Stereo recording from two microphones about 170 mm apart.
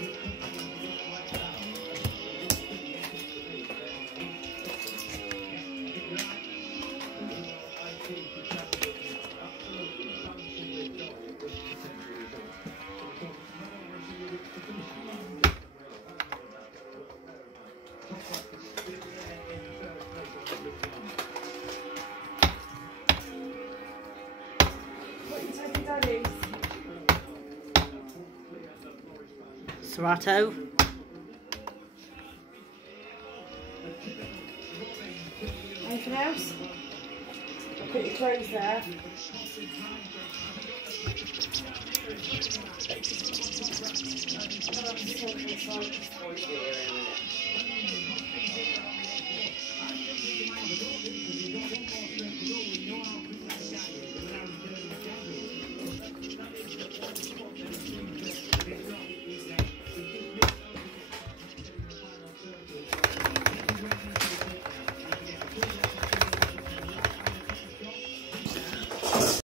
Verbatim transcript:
Serato. Anything else? I'll put your clothes there.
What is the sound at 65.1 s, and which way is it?
Music, 20° right (ahead or behind).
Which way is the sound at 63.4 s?
25° right (ahead or behind).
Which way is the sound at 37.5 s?
15° left (ahead or behind).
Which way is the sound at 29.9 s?
5° left (ahead or behind).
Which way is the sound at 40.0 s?
15° left (ahead or behind).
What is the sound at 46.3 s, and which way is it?
Music, 20° left (ahead or behind).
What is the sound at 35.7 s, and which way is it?
Music, 20° left (ahead or behind).